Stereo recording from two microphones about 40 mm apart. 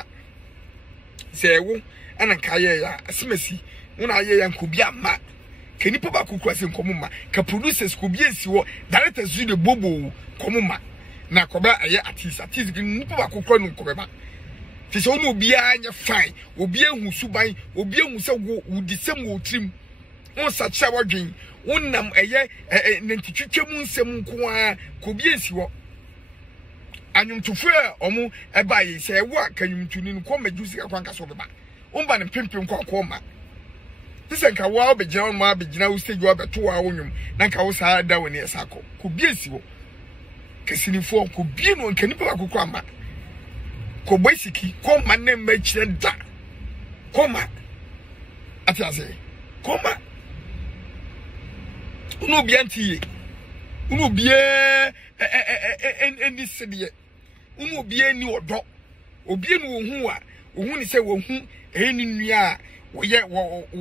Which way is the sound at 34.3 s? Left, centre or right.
Left.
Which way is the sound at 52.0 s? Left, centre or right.
Left.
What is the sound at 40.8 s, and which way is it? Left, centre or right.
Speech, left.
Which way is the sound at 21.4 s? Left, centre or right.
Left.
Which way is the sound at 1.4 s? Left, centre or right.
Left.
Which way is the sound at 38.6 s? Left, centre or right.
Left.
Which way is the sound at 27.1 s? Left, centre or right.
Left.